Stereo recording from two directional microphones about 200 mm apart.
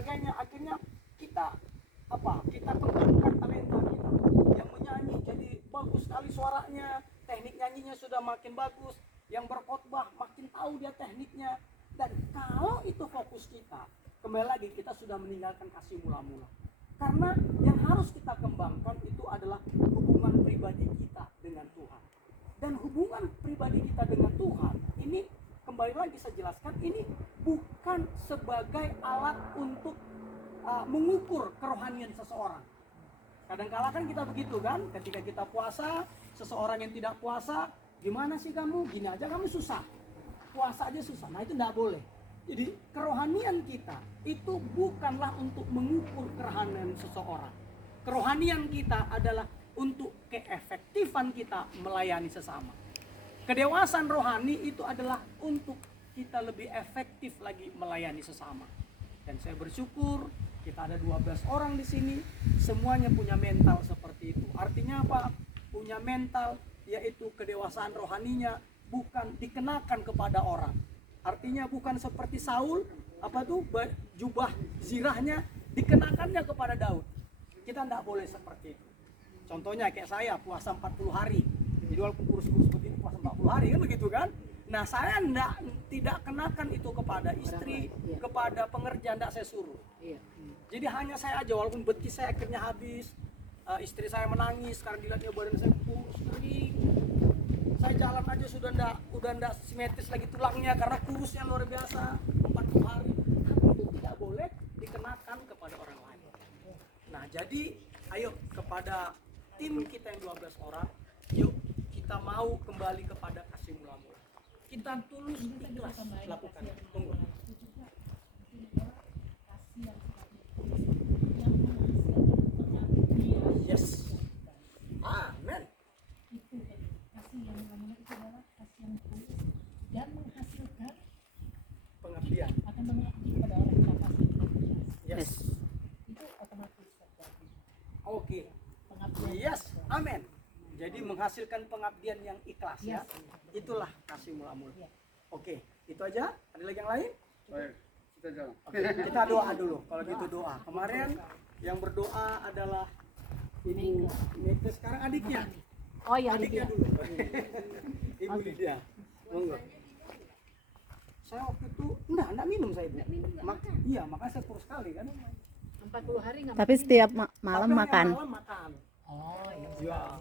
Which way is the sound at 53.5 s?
Centre (ahead or behind).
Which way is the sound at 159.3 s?
40° right (ahead or behind).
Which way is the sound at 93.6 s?
Centre (ahead or behind).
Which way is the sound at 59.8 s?
Centre (ahead or behind).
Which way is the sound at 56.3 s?
Centre (ahead or behind).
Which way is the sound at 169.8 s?
5° left (ahead or behind).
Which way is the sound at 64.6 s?
5° left (ahead or behind).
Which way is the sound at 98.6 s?
Centre (ahead or behind).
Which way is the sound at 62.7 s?
10° left (ahead or behind).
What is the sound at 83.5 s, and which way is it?
Speech, centre (ahead or behind).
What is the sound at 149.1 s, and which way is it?
A man's voice, 15° right (ahead or behind).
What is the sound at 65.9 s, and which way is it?
Speech, 5° left (ahead or behind).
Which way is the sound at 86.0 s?
5° right (ahead or behind).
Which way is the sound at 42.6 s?
15° left (ahead or behind).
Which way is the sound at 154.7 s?
40° right (ahead or behind).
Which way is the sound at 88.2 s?
Centre (ahead or behind).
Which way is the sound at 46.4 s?
15° left (ahead or behind).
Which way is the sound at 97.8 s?
15° left (ahead or behind).